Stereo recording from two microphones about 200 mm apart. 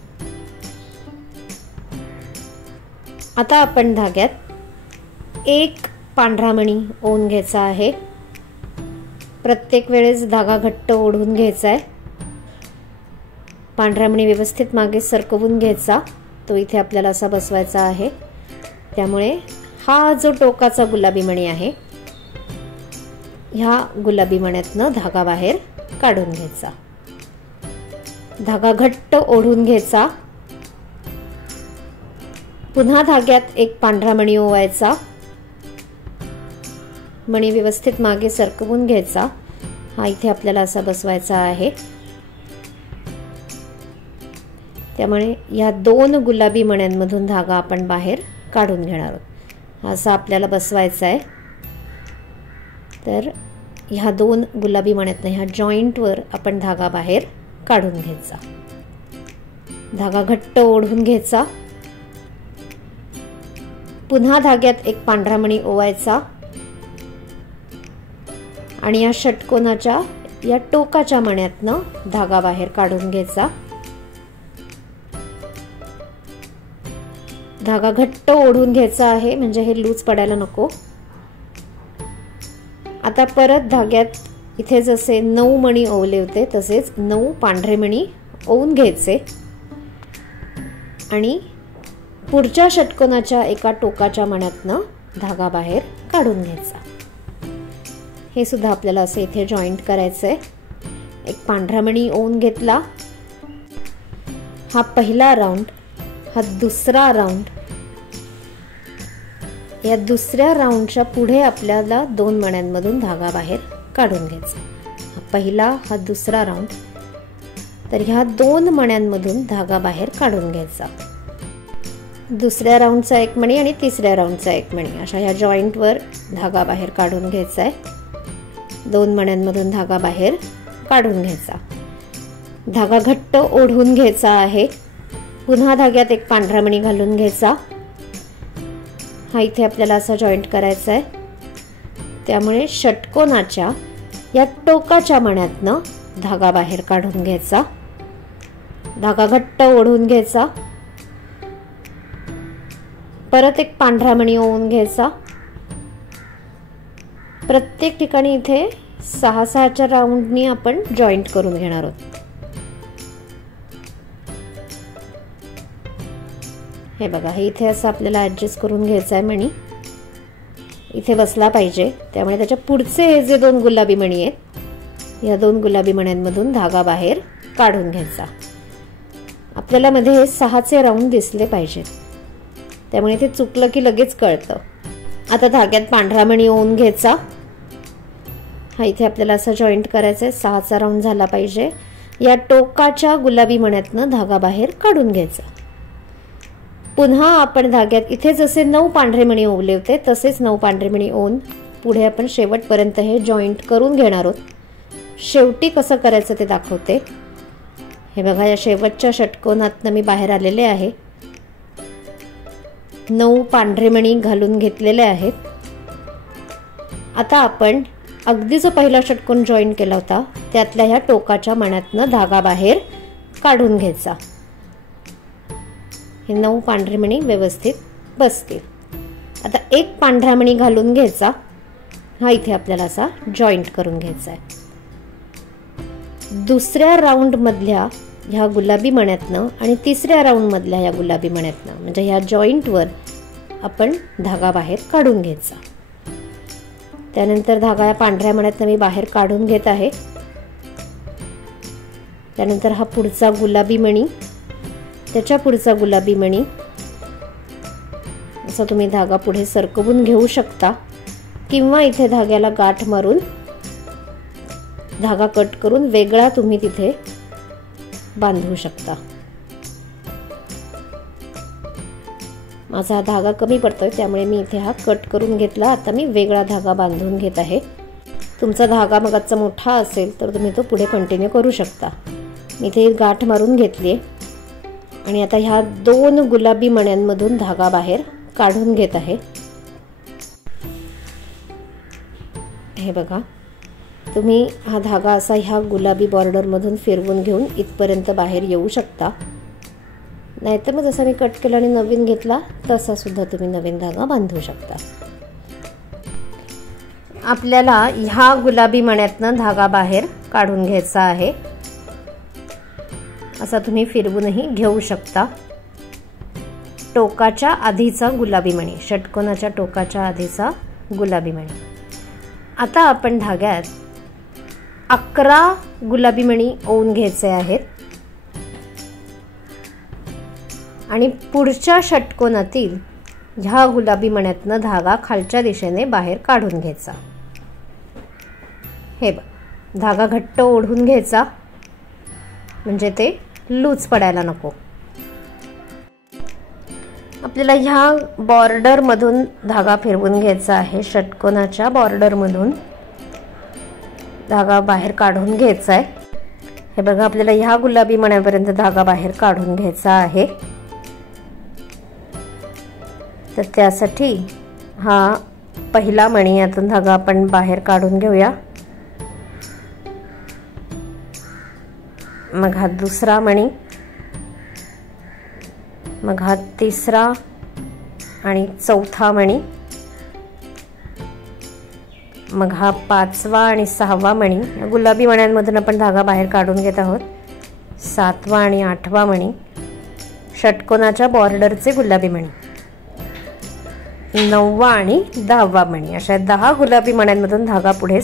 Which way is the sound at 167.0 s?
30° left (ahead or behind).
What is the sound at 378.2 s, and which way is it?
A woman's voice, 15° left (ahead or behind).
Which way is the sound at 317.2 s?
10° left (ahead or behind).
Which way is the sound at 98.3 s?
35° left (ahead or behind).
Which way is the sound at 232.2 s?
30° left (ahead or behind).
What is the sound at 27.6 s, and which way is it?
Music, centre (ahead or behind).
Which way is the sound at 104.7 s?
35° left (ahead or behind).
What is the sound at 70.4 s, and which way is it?
A woman's voice, 30° left (ahead or behind).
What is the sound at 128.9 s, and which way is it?
A woman's voice, 35° left (ahead or behind).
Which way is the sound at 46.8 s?
35° left (ahead or behind).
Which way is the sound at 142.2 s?
30° left (ahead or behind).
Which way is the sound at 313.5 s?
10° left (ahead or behind).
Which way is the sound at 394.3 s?
15° left (ahead or behind).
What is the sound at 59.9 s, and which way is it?
A woman's voice, 35° left (ahead or behind).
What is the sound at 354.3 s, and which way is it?
A woman's voice, 20° left (ahead or behind).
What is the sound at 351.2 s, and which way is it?
A woman's voice, 15° left (ahead or behind).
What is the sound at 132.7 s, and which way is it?
A woman's voice, 35° left (ahead or behind).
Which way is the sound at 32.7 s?
30° left (ahead or behind).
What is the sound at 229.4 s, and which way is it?
A woman's voice, 30° left (ahead or behind).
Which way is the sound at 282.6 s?
30° left (ahead or behind).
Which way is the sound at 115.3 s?
35° left (ahead or behind).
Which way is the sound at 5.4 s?
30° left (ahead or behind).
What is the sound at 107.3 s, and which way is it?
Music, centre (ahead or behind).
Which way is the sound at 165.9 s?
Centre (ahead or behind).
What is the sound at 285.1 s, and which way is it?
A woman's voice, 30° left (ahead or behind).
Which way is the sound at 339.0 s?
15° left (ahead or behind).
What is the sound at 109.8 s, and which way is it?
Speech, 35° left (ahead or behind).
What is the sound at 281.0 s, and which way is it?
A woman's voice, 25° left (ahead or behind).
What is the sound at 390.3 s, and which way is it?
A woman's voice, 15° left (ahead or behind).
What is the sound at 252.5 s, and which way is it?
A woman's voice, 30° left (ahead or behind).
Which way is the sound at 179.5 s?
30° left (ahead or behind).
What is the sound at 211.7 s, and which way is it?
Music, centre (ahead or behind).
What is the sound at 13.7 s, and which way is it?
A woman's voice, 35° left (ahead or behind).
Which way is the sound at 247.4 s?
30° left (ahead or behind).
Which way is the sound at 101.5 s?
35° left (ahead or behind).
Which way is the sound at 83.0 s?
35° left (ahead or behind).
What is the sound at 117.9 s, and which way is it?
A woman's voice, 35° left (ahead or behind).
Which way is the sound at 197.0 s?
35° left (ahead or behind).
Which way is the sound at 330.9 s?
15° left (ahead or behind).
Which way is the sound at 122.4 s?
30° left (ahead or behind).